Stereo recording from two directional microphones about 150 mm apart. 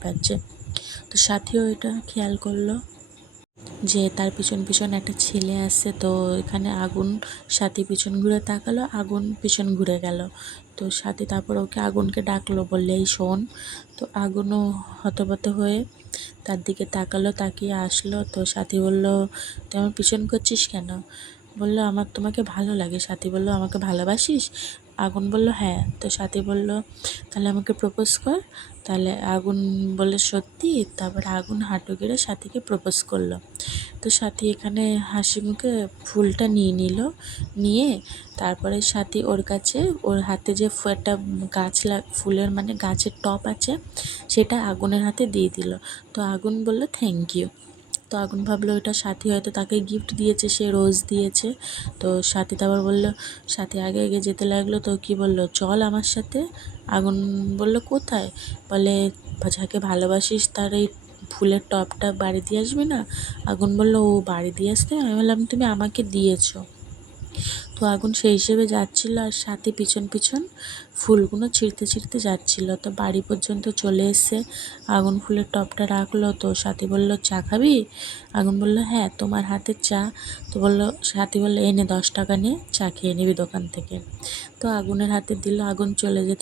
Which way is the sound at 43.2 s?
40° right (ahead or behind).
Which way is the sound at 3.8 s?
35° right (ahead or behind).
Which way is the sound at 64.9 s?
40° right (ahead or behind).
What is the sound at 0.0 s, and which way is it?
Speech, 35° right (ahead or behind).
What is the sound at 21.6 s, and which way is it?
A woman's voice, 40° right (ahead or behind).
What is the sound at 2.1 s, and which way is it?
Speech, 45° right (ahead or behind).